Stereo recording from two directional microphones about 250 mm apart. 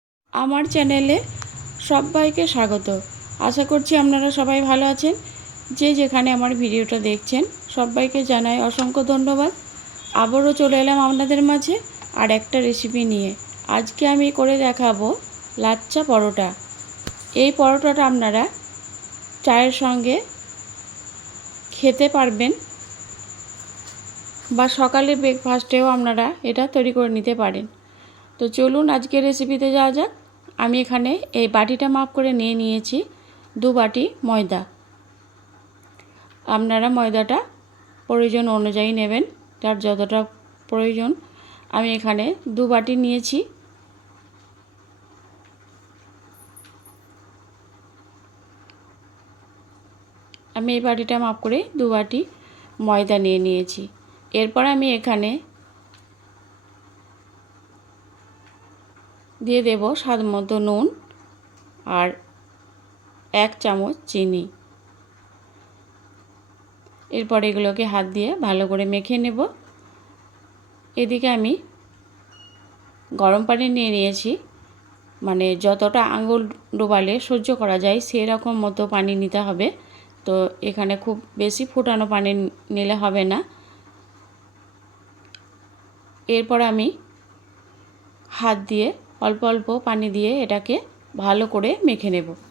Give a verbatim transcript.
আমার চ্যানেলে সবাইকে স্বাগত। আশা করছি আপনারা সবাই ভালো আছেন। যে যেখানে আমার ভিডিওটা দেখছেন সবাইকে জানাই অসংখ্য ধন্যবাদ। আবারও চলে এলাম আপনাদের মাঝে আর একটা রেসিপি নিয়ে। আজকে আমি করে দেখাবো লাচ্চা পরোটা। এই পরোটাটা আপনারা চায়ের সঙ্গে খেতে পারবেন বা সকালে ব্রেকফাস্টেও আপনারা এটা তৈরি করে নিতে পারেন। তো চলুন আজকে রেসিপিতে যাওয়া যাক। আমি এখানে এই বাটিটা মাপ করে নিয়ে নিয়েছি দু বাটি ময়দা। আপনারা ময়দাটা প্রয়োজন অনুযায়ী নেবেন, যার যতটা প্রয়োজন। আমি এখানে দু বাটি নিয়েছি। আমি এই বাটিটা মাপ করে দু বাটি ময়দা নিয়ে নিয়েছি। এরপর আমি এখানে দিয়ে দেব স্বাদ মতো নুন আর এক চামচ চিনি। এরপর এগুলোকে হাত দিয়ে ভালো করে মেখে নেব। এদিকে আমি গরম পানি নিয়ে নিয়েছি, মানে যতটা আঙুল ডোবালে সহ্য করা যায় সেরকম মতো পানি নিতে হবে। তো এখানে খুব বেশি ফুটানো পানি নিলে হবে না। এরপর আমি হাত দিয়ে অল্প অল্প পানি দিয়ে এটাকে ভালো করে মেখে নেব।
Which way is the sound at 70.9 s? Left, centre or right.
Right.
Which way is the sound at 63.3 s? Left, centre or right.
Right.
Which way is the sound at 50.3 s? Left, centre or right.
Right.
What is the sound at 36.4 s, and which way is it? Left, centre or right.
Speech, right.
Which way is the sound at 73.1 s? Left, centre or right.
Right.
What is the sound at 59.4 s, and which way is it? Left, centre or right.
A woman's voice, right.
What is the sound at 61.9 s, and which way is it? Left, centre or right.
A woman's voice, right.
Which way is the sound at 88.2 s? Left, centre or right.
Right.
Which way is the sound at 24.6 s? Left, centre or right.
Right.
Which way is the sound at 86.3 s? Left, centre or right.
Right.